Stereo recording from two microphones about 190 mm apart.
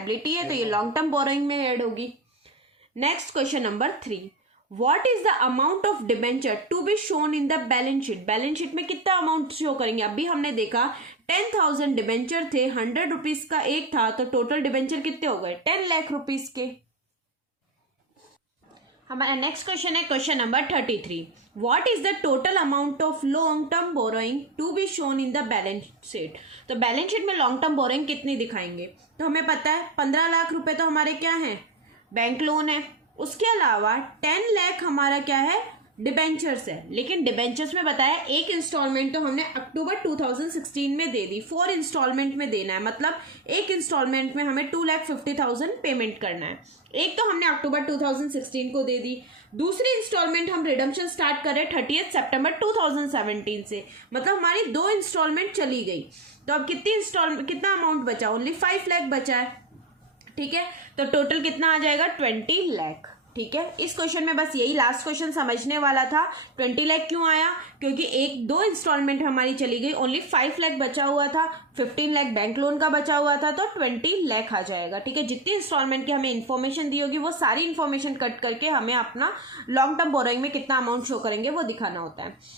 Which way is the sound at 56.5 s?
40° right (ahead or behind).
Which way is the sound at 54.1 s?
55° right (ahead or behind).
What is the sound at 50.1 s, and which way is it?
A woman's voice, 55° right (ahead or behind).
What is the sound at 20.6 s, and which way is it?
A woman's voice, 35° right (ahead or behind).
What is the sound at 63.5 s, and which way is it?
A woman's voice, 20° right (ahead or behind).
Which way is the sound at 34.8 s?
55° right (ahead or behind).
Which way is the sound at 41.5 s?
55° right (ahead or behind).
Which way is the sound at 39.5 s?
50° right (ahead or behind).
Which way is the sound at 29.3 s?
55° right (ahead or behind).